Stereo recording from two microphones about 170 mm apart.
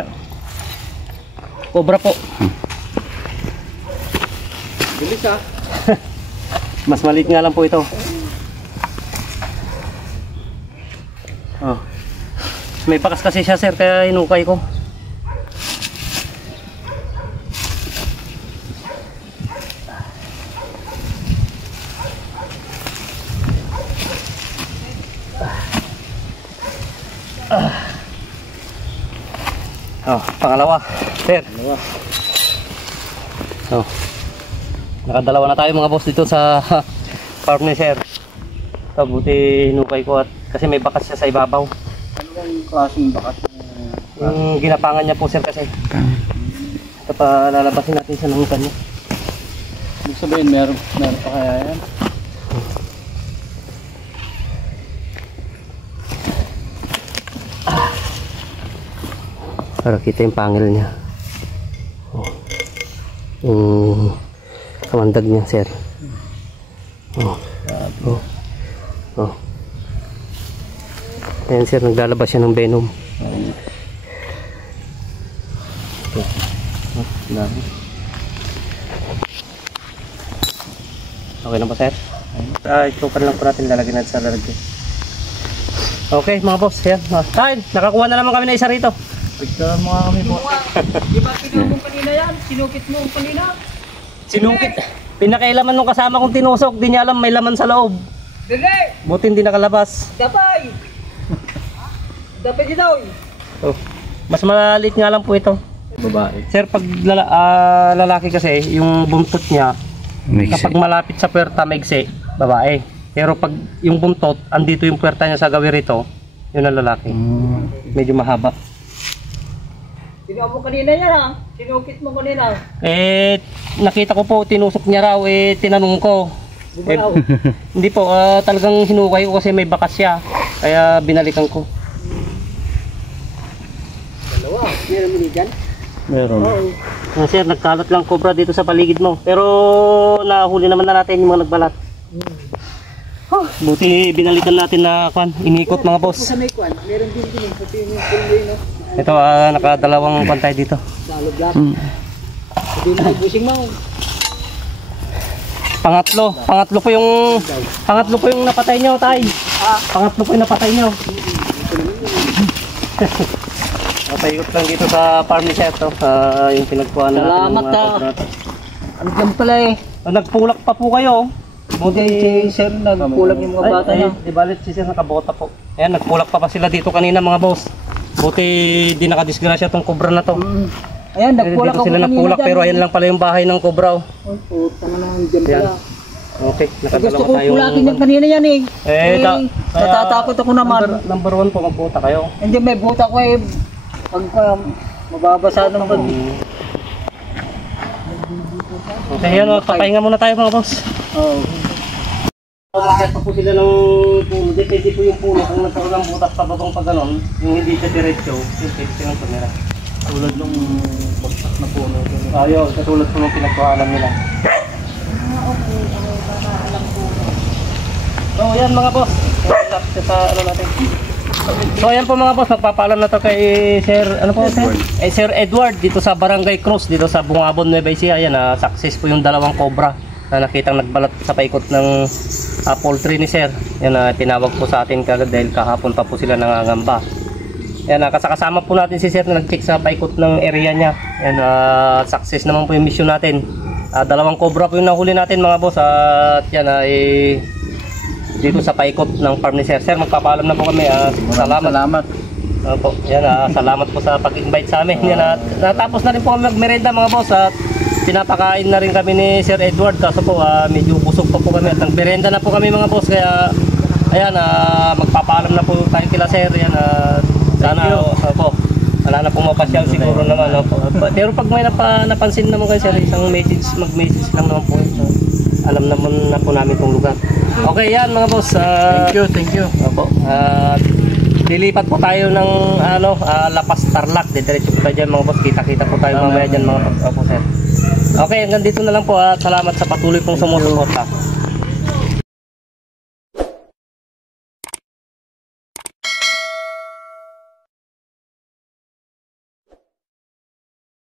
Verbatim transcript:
Cobra po. Hmm. Bilis ah. Mas maliit nga lang po ito. Oh. May pakas kasi siya sir, kaya inukay ko. Ah. Oh, pangalawa sir. Pangalawa. Oh. Nakadalawa na tayo mga boss dito sa farm ni sir. Ito, buti hinukay ko at kasi may bakas siya sa ibabaw. Ano bang klaseng bakas? Yung ginapangan niya po sir kasi. Ito pa lalabasin natin sa nangutan niya. Ibig sabihin meron, meron pa kaya yan? Ah. Para kita yung pangil niya. Oh. Yung kamandag niya sir. Oh. Oh. Oh. Ayan sir, naglalabas siya ng venom. Okay. Oh, okay na ba sir? Ah, itukan lang po natin, lalagyan natin sa lalagyan. Okay mga boss, yan. Ah, nakakuha na naman kami na isa rito. Pagka mga kami po. Di ba kinukong kanina yan? Sinukit mo kanina? Sinukit. Pinakailaman nung kasama kong tinusok, di niya alam may laman sa loob. Dili! Buti hindi nakalabas. Dapay! Dapay dito! Oh. Mas malalit nga lang po ito. Babae. Sir, pag lala, uh, lalaki kasi, yung buntot niya, Mixi. Kapag malapit sa puwerta, maigsi, babae. Pero pag yung buntot, andito yung puwerta niya sa gawin rito, yun ang lalaki. Mm. Medyo mahaba. Sino mo kanina yan ha? Sinukit mo kanina? Eh, nakita ko po, tinusok niya raw, eh, tinanong ko. Eh, hindi po, uh, talagang hinukay ko kasi may bakas siya. Kaya binalikan ko. Dalawa, meron mo dyan? Meron. Oh, sir, nagkalat lang cobra dito sa paligid mo. Pero nahuli naman na natin yung mga nagbalat. Hmm. Oh, buti binalikan natin na kwan, inikot mga boss. Sa may kwan, meron din din. Ito, uh, nakadalawang kwan tayo dito. Hmm. Hindi mo pusing mo. Pangatlo, pangatlo po yung pangatlo po yung napatay niyo, tay. Pangatlo po yung napatay niyo. Napayot lang dito sa farm ni Chef to, uh, yung pinagkuhan natin. Salamat ah. Ano lang pala eh. Nagpulak pa po kayo. Buti si Sir nagpulak yung mga bata niya. Di balit si Sir nakabota po. Ayan, nagpulak pa pa sila dito kanina mga boss. Buti di nakadisgrasya tong kobra na to. Mm. Ayan, nagpulak ako sila nagpulak pero ayan lang pala yung bahay ng kobra. Oh, puta na lang dyan pala. Okay, nakadalawa tayo. Gusto ko pulakin yung kanina yan eh. Eh, natatakot ako naman. Number one po, magbuta kayo. Hindi, may buta ko eh. Pag mababasa ng pag... Okay, yan, papahinga muna tayo mga boss. Oo. Pagkakit pa po sila ng puno. Depende po yung puno kung nagkaroon ng butas pa babang pag ganon. Yung hindi siya diretso, yung pwede silang tumira. Tulad nung bagsak na puno. Ayun, katulad po nung pinagkuhanan nila. Ah, okay. Okay, para alam po. So, yan mga boss. Sa ano natin. So, yan po mga boss. Magpapaalam na to kay Sir, ano po Sir? Eh, Sir Edward dito sa Barangay Cruz, dito sa Bungabon, Nueva Ecija. Yan, uh, success po yung dalawang cobra na nakitang nagbalat sa paikot ng uh, poultry ni Sir. Yan, uh, tinawag po sa atin kagad dahil kahapon pa po sila nangangamba. Yan, uh, kasakasama po natin si Sir na nag-check sa paikot ng area niya. Yan, uh, success naman po yung mission natin. Uh, dalawang cobra po yung nahuli natin mga boss. Uh, at yan ay uh, dito sa paikot ng farm ni Sir. Sir, magpapaalam na po kami. Uh, salamat. Salamat. Uh, po. Yan, uh, salamat po sa pag-invite sa amin. Yan, uh, natapos na rin po kami magmerenda mga boss. At pinapakain na rin kami ni Sir Edward. Kaso po, uh, medyo busog pa po kami. At nagmerenda na po kami mga boss. Kaya, ayan, uh, magpapaalam na po tayo kila Sir. Yan, uh, sana, uh, po. Wala na pong mapasyal siguro naman. Uh, po. Pero pag may napa, napansin naman kayo Sir, isang message, mag-message lang naman po. So, alam naman na po namin itong lugar. Okay, yan mga boss. Uh, thank you, thank you. Opo. Uh, lilipat po tayo ng ano, uh, Lapas Tarlac. Diretso po tayo dyan mga boss. Kita-kita po tayo mamaya dyan mga boss. Opo, Sir. Okay, hanggang dito na lang po at salamat sa patuloy pong sumusuporta.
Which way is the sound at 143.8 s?
45° right (ahead or behind).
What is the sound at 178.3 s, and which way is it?
Speech, 35° left (ahead or behind).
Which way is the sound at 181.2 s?
15° right (ahead or behind).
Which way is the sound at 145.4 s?
30° right (ahead or behind).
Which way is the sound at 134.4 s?
40° left (ahead or behind).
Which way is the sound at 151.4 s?
40° left (ahead or behind).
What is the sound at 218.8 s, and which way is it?
Speech, 5° left (ahead or behind).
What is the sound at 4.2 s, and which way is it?
Walk, 20° left (ahead or behind).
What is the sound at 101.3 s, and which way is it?
Speech, 15° left (ahead or behind).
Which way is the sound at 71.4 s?
15° left (ahead or behind).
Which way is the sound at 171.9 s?
25° right (ahead or behind).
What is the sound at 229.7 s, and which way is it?
Speech, 15° right (ahead or behind).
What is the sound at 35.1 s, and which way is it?
A man's voice, 25° right (ahead or behind).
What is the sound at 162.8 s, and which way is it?
Horse, 5° right (ahead or behind).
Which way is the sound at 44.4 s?
15° right (ahead or behind).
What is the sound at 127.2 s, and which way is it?
Speech, 55° left (ahead or behind).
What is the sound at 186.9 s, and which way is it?
Speech, 65° left (ahead or behind).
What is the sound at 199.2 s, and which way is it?
Speech, 5° right (ahead or behind).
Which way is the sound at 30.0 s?
10° right (ahead or behind).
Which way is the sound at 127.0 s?
40° left (ahead or behind).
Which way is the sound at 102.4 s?
50° left (ahead or behind).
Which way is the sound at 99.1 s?
20° right (ahead or behind).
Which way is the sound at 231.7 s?
10° right (ahead or behind).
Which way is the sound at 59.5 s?
10° left (ahead or behind).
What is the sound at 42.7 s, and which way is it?
Speech, 10° left (ahead or behind).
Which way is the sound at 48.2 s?
Centre (ahead or behind).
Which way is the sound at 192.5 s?
15° right (ahead or behind).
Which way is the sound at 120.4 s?
40° left (ahead or behind).